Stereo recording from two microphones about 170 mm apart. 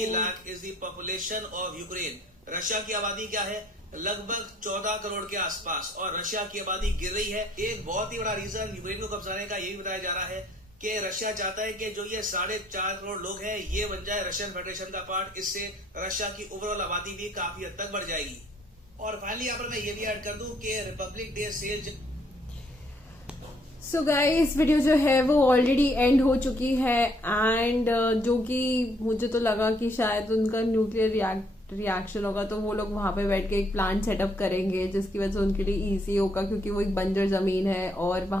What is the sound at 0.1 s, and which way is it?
Speech, 50° right (ahead or behind).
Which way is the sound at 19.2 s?
50° right (ahead or behind).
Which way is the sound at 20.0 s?
50° right (ahead or behind).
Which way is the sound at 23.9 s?
15° left (ahead or behind).